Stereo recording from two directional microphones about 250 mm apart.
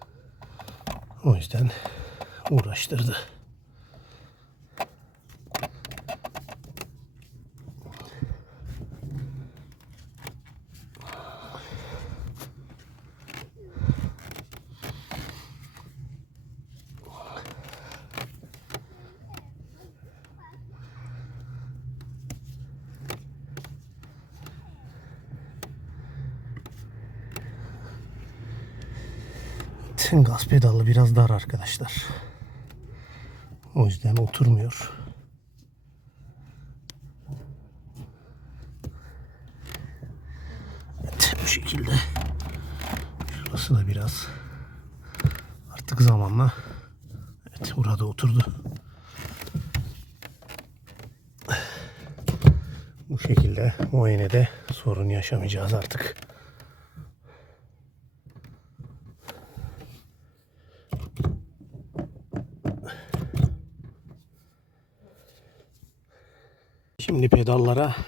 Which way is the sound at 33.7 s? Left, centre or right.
Centre.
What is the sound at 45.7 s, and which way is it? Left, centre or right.
Speech, centre.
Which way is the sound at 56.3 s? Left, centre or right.
Centre.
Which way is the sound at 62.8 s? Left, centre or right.
Centre.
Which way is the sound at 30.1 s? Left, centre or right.
Centre.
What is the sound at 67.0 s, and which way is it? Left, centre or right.
Speech, left.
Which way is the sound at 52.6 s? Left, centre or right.
Centre.